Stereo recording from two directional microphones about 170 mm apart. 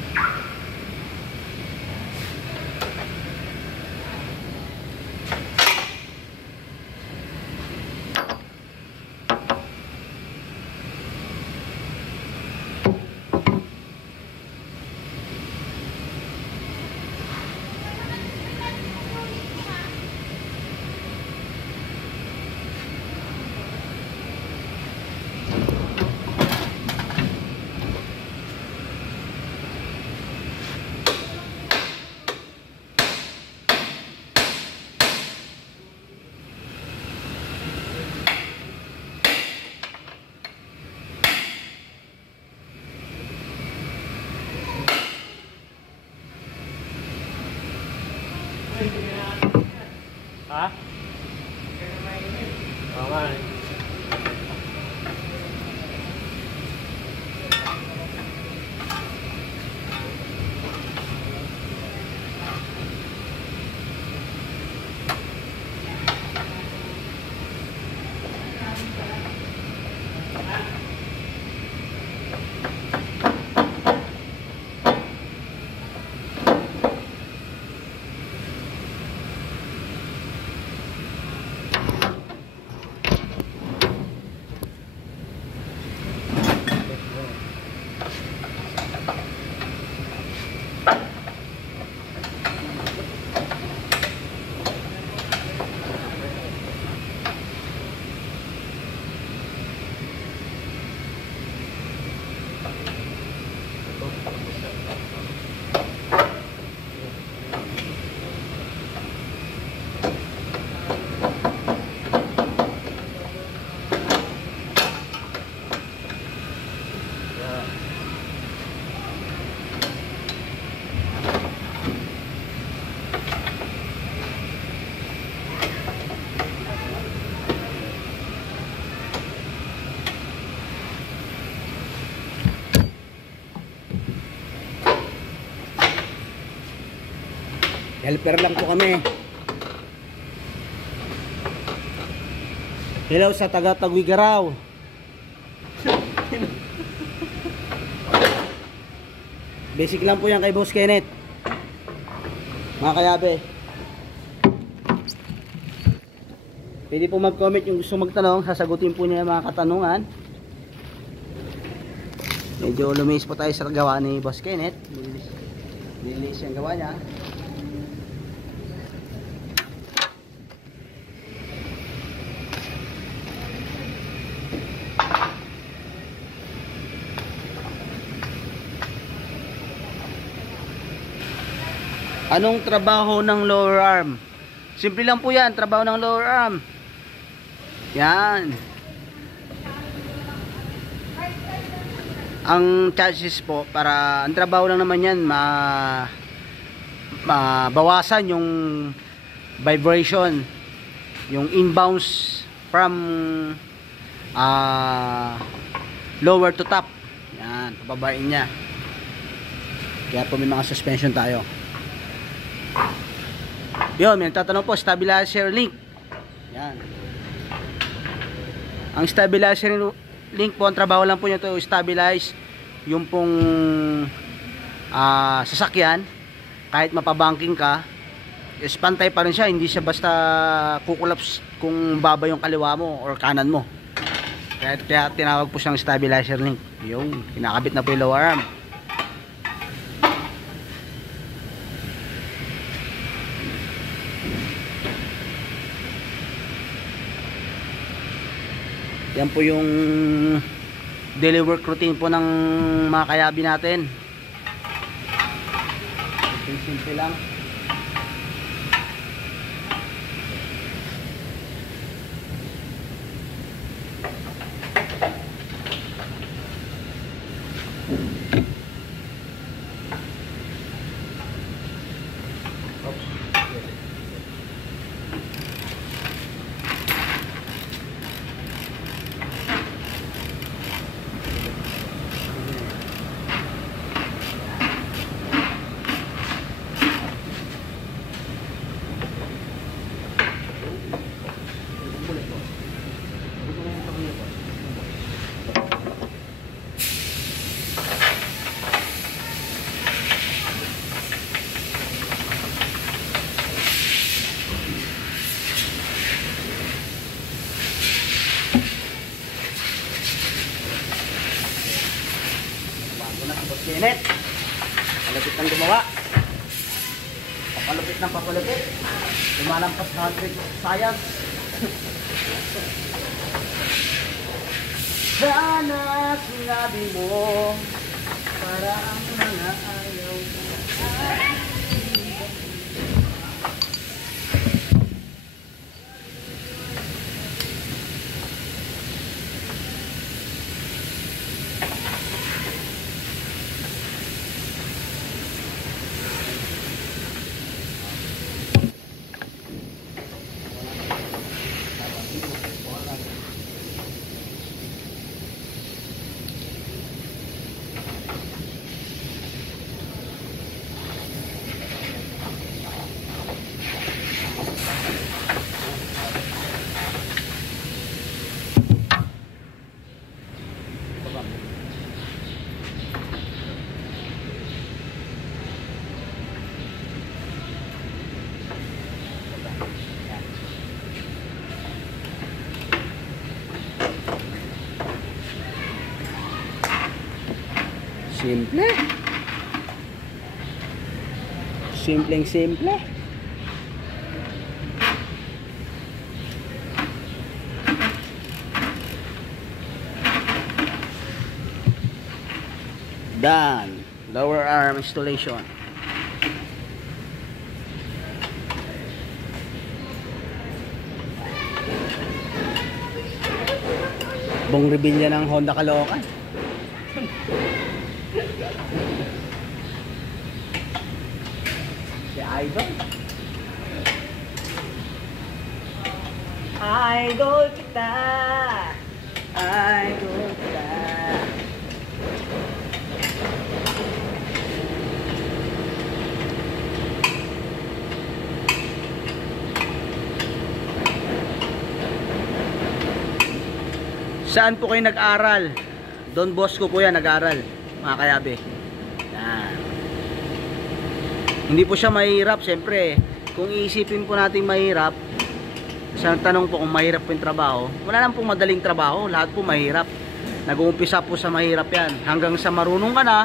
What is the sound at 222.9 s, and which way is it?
Speech, 10° right (ahead or behind).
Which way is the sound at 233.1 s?
35° right (ahead or behind).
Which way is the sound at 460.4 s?
10° right (ahead or behind).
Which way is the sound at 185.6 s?
15° right (ahead or behind).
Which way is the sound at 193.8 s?
20° right (ahead or behind).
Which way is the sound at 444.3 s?
35° right (ahead or behind).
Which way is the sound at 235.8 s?
15° right (ahead or behind).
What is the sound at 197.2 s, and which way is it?
A man's voice, 10° right (ahead or behind).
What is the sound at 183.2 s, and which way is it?
Speech, 30° right (ahead or behind).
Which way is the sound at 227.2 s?
20° right (ahead or behind).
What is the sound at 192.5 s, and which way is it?
A man's voice, 20° right (ahead or behind).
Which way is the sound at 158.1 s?
25° right (ahead or behind).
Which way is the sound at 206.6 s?
30° right (ahead or behind).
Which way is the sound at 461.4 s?
25° right (ahead or behind).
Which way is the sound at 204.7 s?
5° right (ahead or behind).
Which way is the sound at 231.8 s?
15° right (ahead or behind).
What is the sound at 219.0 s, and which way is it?
Speech, 45° right (ahead or behind).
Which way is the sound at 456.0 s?
15° right (ahead or behind).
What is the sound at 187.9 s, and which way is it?
Speech, 20° right (ahead or behind).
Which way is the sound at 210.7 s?
60° right (ahead or behind).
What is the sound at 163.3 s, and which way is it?
Speech, 30° right (ahead or behind).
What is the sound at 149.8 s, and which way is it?
Speech, 50° right (ahead or behind).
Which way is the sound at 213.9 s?
35° right (ahead or behind).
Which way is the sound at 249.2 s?
45° right (ahead or behind).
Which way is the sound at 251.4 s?
5° right (ahead or behind).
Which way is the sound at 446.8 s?
30° right (ahead or behind).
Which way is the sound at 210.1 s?
40° right (ahead or behind).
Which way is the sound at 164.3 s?
30° right (ahead or behind).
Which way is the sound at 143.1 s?
50° right (ahead or behind).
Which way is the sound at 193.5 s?
Centre (ahead or behind).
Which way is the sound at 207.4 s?
10° right (ahead or behind).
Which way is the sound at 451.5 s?
35° right (ahead or behind).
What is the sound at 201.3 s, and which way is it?
A man's voice, 15° right (ahead or behind).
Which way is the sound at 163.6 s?
10° right (ahead or behind).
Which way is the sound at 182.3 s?
40° right (ahead or behind).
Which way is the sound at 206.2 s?
10° right (ahead or behind).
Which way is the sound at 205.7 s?
15° left (ahead or behind).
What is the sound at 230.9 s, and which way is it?
A man's voice, 5° right (ahead or behind).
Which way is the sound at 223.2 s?
20° right (ahead or behind).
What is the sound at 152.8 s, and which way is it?
Speech, 35° right (ahead or behind).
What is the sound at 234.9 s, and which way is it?
Speech, 30° right (ahead or behind).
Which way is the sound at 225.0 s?
25° right (ahead or behind).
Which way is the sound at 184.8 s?
20° right (ahead or behind).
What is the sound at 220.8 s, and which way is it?
Speech, 25° right (ahead or behind).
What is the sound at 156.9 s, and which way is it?
Speech, 35° right (ahead or behind).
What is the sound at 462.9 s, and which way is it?
Speech, 30° right (ahead or behind).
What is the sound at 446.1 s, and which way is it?
A man's voice, 10° right (ahead or behind).